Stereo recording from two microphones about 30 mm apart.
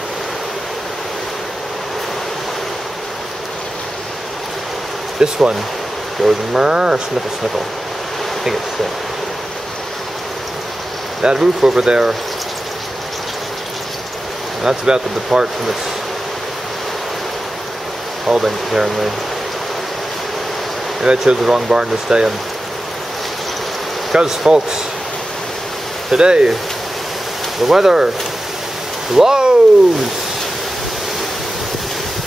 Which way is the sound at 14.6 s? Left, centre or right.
Centre.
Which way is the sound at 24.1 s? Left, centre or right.
Right.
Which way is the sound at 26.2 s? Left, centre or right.
Right.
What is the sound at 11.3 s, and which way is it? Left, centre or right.
Speech, right.